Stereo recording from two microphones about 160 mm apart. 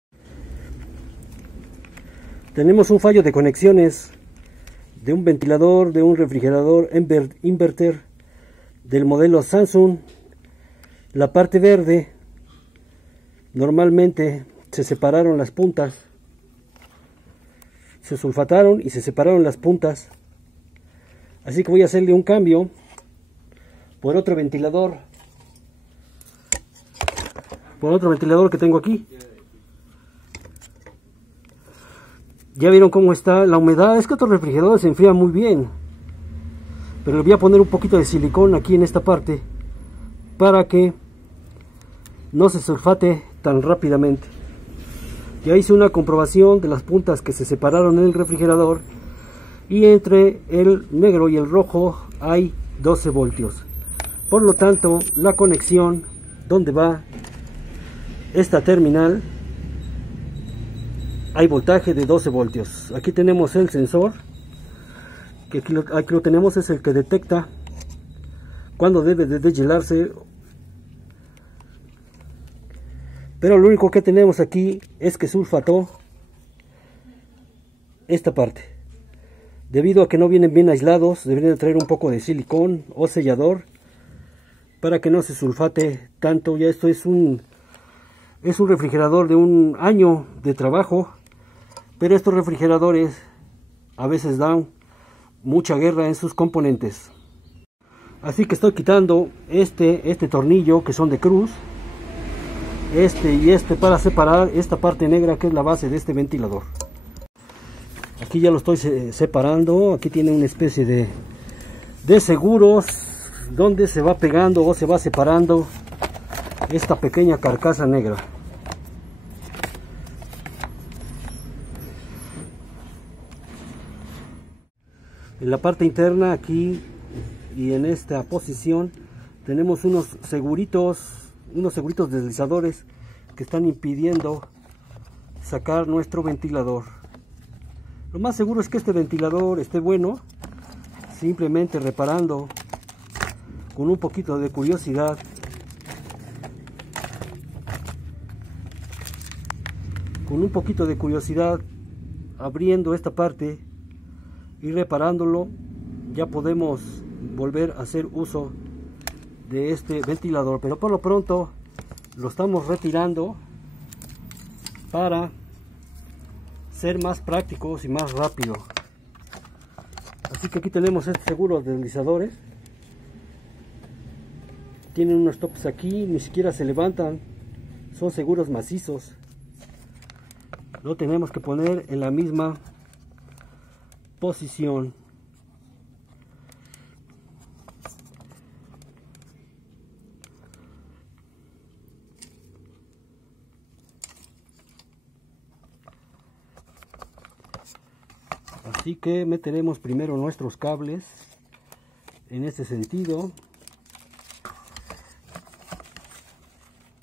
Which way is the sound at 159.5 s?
10° left (ahead or behind).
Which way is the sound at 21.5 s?
Centre (ahead or behind).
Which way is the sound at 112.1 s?
15° left (ahead or behind).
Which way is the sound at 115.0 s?
Centre (ahead or behind).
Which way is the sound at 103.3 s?
15° left (ahead or behind).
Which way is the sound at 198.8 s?
5° left (ahead or behind).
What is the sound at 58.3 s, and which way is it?
Speech, centre (ahead or behind).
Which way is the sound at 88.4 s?
15° left (ahead or behind).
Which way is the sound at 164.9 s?
10° left (ahead or behind).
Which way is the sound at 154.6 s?
5° left (ahead or behind).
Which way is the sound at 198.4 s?
20° left (ahead or behind).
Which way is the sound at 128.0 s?
5° right (ahead or behind).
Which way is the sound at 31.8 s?
10° left (ahead or behind).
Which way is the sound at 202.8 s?
25° left (ahead or behind).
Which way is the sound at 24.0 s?
15° right (ahead or behind).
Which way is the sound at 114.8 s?
15° left (ahead or behind).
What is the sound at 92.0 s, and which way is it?
Speech, centre (ahead or behind).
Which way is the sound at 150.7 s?
15° left (ahead or behind).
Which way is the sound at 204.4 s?
20° left (ahead or behind).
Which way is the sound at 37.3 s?
5° left (ahead or behind).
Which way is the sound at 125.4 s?
Centre (ahead or behind).